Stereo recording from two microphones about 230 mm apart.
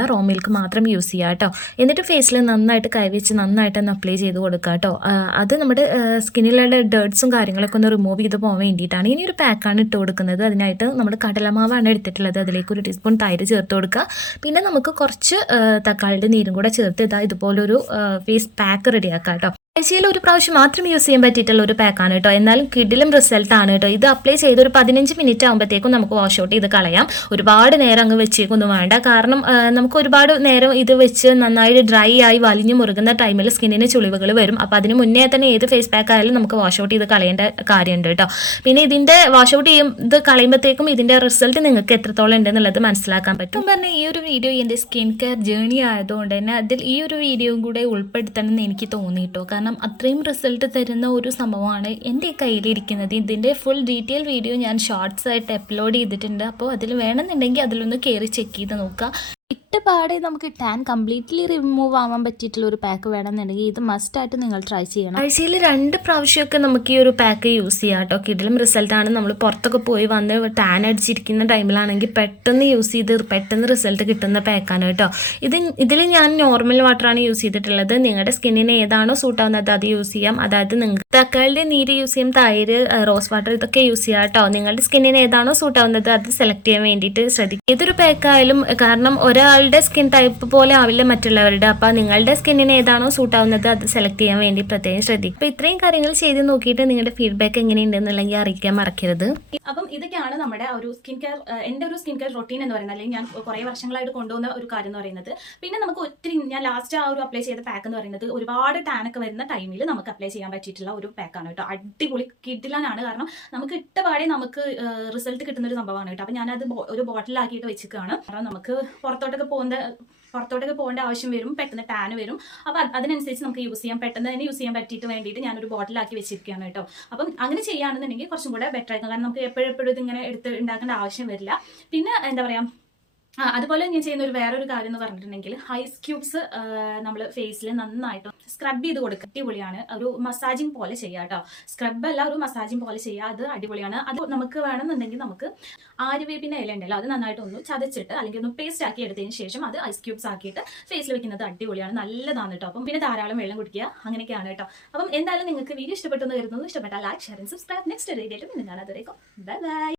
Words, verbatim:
Raw milk മാത്രം use ചെയ്യുക കേട്ടോ. എന്നിട്ട് ഫേസിൽ നന്നായിട്ട് കൈവച്ച് നന്നായിട്ട് ഒന്ന് അപ്ലൈ ചെയ്ത് കൊടുക്കുക കേട്ടോ. അത് നമ്മുടെ സ്കിന്നിലുള്ള ഡേർട്സും കാര്യങ്ങളൊക്കെ ഒന്ന് റിമൂവ് ചെയ്ത് പോകാൻ വേണ്ടിയിട്ടാണ്. ഇനി ഒരു പാക്കാണ് ഇട്ട് കൊടുക്കുന്നത്. അതിനായിട്ട് നമ്മൾ കടലമാവാണ് എടുത്തിട്ടുള്ളത്. അതിലേക്ക് ഒരു ടീസ്പൂൺ തൈര് ചേർത്ത് കൊടുക്കുക. പിന്നെ നമുക്ക് കുറച്ച് തക്കാളിയുടെ നീരും കൂടെ ചേർത്ത് ഇതാ ഇതുപോലൊരു ഫേസ് പാക്ക് റെഡിയാക്കാം കേട്ടോ. ആഴ്ചയിൽ ഒരു പ്രാവശ്യം മാത്രം യൂസ് ചെയ്യാൻ പറ്റിയിട്ടുള്ള ഒരു പാക്കാണ് കേട്ടോ. എന്നാലും കിടിലും റിസൾട്ടാണ് കേട്ടോ. ഇത് അപ്ലൈ ചെയ്ത് ഒരു പതിനഞ്ച് മിനിറ്റ് ആകുമ്പോഴത്തേക്കും നമുക്ക് വാഷ് ഔട്ട് ചെയ്ത് കളയാം. ഒരുപാട് നേരം അങ്ങ് വെച്ചേക്കൊന്നും വേണ്ട. കാരണം നമുക്ക് ഒരുപാട് നേരം ഇത് വെച്ച് നന്നായിട്ട് ഡ്രൈ ആയി വലിഞ്ഞു മുറുകുന്ന ടൈമിൽ സ്കിന്നിന് ചുളിവുകൾ വരും. അപ്പോൾ അതിന് മുന്നേ തന്നെ ഏത് ഫേസ് പാക്ക് ആയാലും നമുക്ക് വാഷ് ഔട്ട് ചെയ്ത് കളയേണ്ട കാര്യമുണ്ട് കേട്ടോ. പിന്നെ ഇതിൻ്റെ വാഷ് ഔട്ട് ചെയ്യും ഇത് കളയുമ്പോഴത്തേക്കും ഇതിൻ്റെ റിസൾട്ട് നിങ്ങൾക്ക് എത്രത്തോളം ഉണ്ടെന്നുള്ളത് മനസ്സിലാക്കാൻ പറ്റും. പറഞ്ഞാൽ ഈ ഒരു വീഡിയോ എൻ്റെ സ്കിൻ കെയർ ജേണി ആയതുകൊണ്ട് തന്നെ അതിൽ ഈ ഒരു വീഡിയോയും കൂടെ ഉൾപ്പെടുത്തണം എന്ന് എനിക്ക് തോന്നിയിട്ടോ. കാരണം അത്രയും റിസൾട്ട് തരുന്ന ഒരു സംഭവമാണ് എൻ്റെ കയ്യിലിരിക്കുന്നത്. ഇതിൻ്റെ ഫുൾ ഡീറ്റെയിൽ വീഡിയോ ഞാൻ ഷോർട്സ് ആയിട്ട് അപ്ലോഡ് ചെയ്തിട്ടുണ്ട്. അപ്പോൾ അതിൽ വേണമെന്നുണ്ടെങ്കിൽ അതിലൊന്ന് കയറി ചെക്ക് ചെയ്ത് നോക്കുക. ഇട്ടപാടെ നമുക്ക് ടാൻ കംപ്ലീറ്റ്ലി റിമൂവ് ആവാൻ പറ്റിയിട്ടുള്ള ഒരു പാക്ക് വേണമെന്നുണ്ടെങ്കിൽ ഇത് മസ്റ്റായിട്ട് നിങ്ങൾ ട്രൈ ചെയ്യണം. ആഴ്ചയിൽ രണ്ട് പ്രാവശ്യമൊക്കെ നമുക്ക് ഈ ഒരു പാക്ക് യൂസ് ചെയ്യാം കേട്ടോ. കിടിലും റിസൾട്ടാണ്. നമ്മൾ പുറത്തൊക്കെ പോയി വന്ന് ടാൻ അടിച്ചിരിക്കുന്ന ടൈമിലാണെങ്കിൽ പെട്ടെന്ന് യൂസ് ചെയ്ത് പെട്ടെന്ന് റിസൾട്ട് കിട്ടുന്ന പാക്കാണ് കേട്ടോ. ഇത് ഇതിൽ ഞാൻ നോർമൽ വാട്ടറാണ് യൂസ് ചെയ്തിട്ടുള്ളത്. നിങ്ങളുടെ സ്കിന്നിന് ഏതാണോ സൂട്ടാവുന്നത് അത് യൂസ് ചെയ്യാം. അതായത് നിങ്ങൾക്ക് തക്കാളിയുടെ നീര് യൂസ് ചെയ്യും, തൈര്, റോസ് വാട്ടർ ഇതൊക്കെ യൂസ് ചെയ്യാം കേട്ടോ. നിങ്ങളുടെ സ്കിന്നിന് ഏതാണോ സൂട്ടാവുന്നത് അത് സെലക്ട് ചെയ്യാൻ വേണ്ടിയിട്ട് ശ്രദ്ധിക്കും. ഏതൊരു പാക്കായാലും കാരണം ഒരാൾ സ്കിൻ ടൈപ്പ് പോലെ ആവില്ല മറ്റുള്ളവരുടെ. അപ്പോൾ നിങ്ങളുടെ സ്കിന്നിന് ഏതാണോ സൂട്ടാവുന്നത് അത് സെലക്ട് ചെയ്യാൻ വേണ്ടി പ്രത്യേകം ശ്രദ്ധിക്കും. അപ്പോൾ ഇത്രയും കാര്യങ്ങൾ ചെയ്ത് നോക്കിയിട്ട് നിങ്ങളുടെ ഫീഡ്ബാക്ക് എങ്ങനെയുണ്ടെന്നുണ്ടെങ്കിൽ അറിയിക്കാൻ മറക്കരുത്. അപ്പം ഇതൊക്കെയാണ് നമ്മുടെ ഒരു സ്കിൻ കെയർ എൻ്റെ ഒരു സ്കിൻ കെയർ റൊട്ടീൻ എന്ന് പറയുന്നത്, അല്ലെങ്കിൽ ഞാൻ കുറേ വർഷങ്ങളായിട്ട് കൊണ്ടുവന്ന ഒരു കാര്യം എന്ന് പറയുന്നത്. പിന്നെ നമുക്ക് ഒത്തിരി ഞാൻ ലാസ്റ്റ് ആ ഒരു അപ്ലൈ ചെയ്ത പാക്ക് എന്ന് പറയുന്നത് ഒരുപാട് ടാനൊക്കെ വരുന്ന ടൈമിൽ നമുക്ക് അപ്ലൈ ചെയ്യാൻ പറ്റിയിട്ടുള്ള ഒരു പാക്കാണ് കേട്ടോ. അടിപൊളി കിടിലനാണ്. കാരണം നമുക്ക് ഇട്ടപാടെ നമുക്ക് റിസൾട്ട് കിട്ടുന്ന ഒരു സംഭവമാണ് കേട്ടോ. അപ്പം ഞാനത് ഒരു ബോട്ടിലാക്കിയിട്ട് വെച്ചിരിക്കുകയാണ്. കാരണം നമുക്ക് പുറത്തോട്ടൊക്കെ പോകുന്ന പുറത്തോട്ടൊക്കെ പോകേണ്ട ആവശ്യം വരും, പെട്ടെന്ന് ടാൻ വരും. അപ്പോൾ അതിനനുസരിച്ച് നമുക്ക് യൂസ് ചെയ്യാം, പെട്ടെന്ന് തന്നെ യൂസ് ചെയ്യാൻ പറ്റിയിട്ട് വേണ്ടിയിട്ട് ഞാനൊരു ബോട്ടിലാക്കി വെച്ചിരിക്കുകയാണ് കേട്ടോ. അപ്പം അങ്ങനെ ചെയ്യുകയാണെന്നുണ്ടെങ്കിൽ കുറച്ചും കൂടെ ബെറ്റർ ആയിരിക്കും. കാരണം നമുക്ക് എപ്പോഴെപ്പോഴും ഇതിങ്ങനെ എടുത്ത് ഉണ്ടാക്കേണ്ട ആവശ്യം വരില്ല. പിന്നെ എന്താ പറയുക, അതുപോലെ ഞാൻ ചെയ്യുന്ന ഒരു വേറൊരു കാര്യം എന്ന് പറഞ്ഞിട്ടുണ്ടെങ്കിൽ ഐസ് ക്യൂബ്സ് നമ്മൾ ഫേസിൽ നന്നായിട്ട് സ്ക്രബ് ചെയ്ത് കൊടുക്കുക. അടിപൊളിയാണ്. ഒരു മസാജിങ് പോലെ ചെയ്യുക കേട്ടോ. സ്ക്രബ് അല്ല, ഒരു മസാജിങ് പോലെ ചെയ്യുക. അത് അടിപൊളിയാണ്. അത് നമുക്ക് വേണമെന്നുണ്ടെങ്കിൽ നമുക്ക് ആര്യവേപ്പിൻ്റെ ഇല ഉണ്ടല്ലോ അത് നന്നായിട്ട് ഒന്ന് ചതച്ചിട്ട് അല്ലെങ്കിൽ ഒന്ന് പേസ്റ്റ് ആക്കി എടുത്തതിന് ശേഷം അത് ഐസ് ക്യൂബ്സ് ആക്കിയിട്ട് ഫേസിൽ വെക്കുന്നത് അടിപൊളിയാണ്, നല്ലതാണ് കേട്ടോ. അപ്പം പിന്നെ ധാരാളം വെള്ളം കുടിക്കുക, അങ്ങനെയൊക്കെയാണ് കേട്ടോ. അപ്പം എന്തായാലും നിങ്ങൾക്ക് വീഡിയോ ഇഷ്ടപ്പെട്ടെന്ന് കരുതുന്നു. ഇഷ്ടപ്പെട്ടാൽ like, share and subscribe. Next വീഡിയോയിൽ നിങ്ങൾ കാണാതെ ബൈ ബൈ.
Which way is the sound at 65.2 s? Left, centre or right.
Centre.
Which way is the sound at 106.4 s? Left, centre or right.
Centre.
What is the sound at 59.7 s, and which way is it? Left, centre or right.
A woman's voice, centre.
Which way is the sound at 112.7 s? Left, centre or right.
Centre.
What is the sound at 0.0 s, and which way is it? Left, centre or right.
A woman's voice, centre.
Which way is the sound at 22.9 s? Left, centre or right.
Centre.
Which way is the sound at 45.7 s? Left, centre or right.
Centre.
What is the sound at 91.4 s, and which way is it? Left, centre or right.
A woman's voice, centre.